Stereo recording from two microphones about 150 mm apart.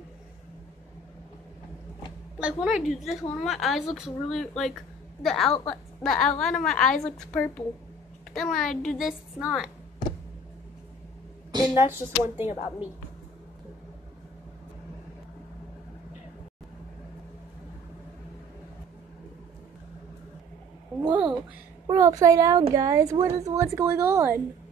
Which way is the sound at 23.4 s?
20° right (ahead or behind).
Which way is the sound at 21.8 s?
20° right (ahead or behind).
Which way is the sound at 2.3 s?
5° right (ahead or behind).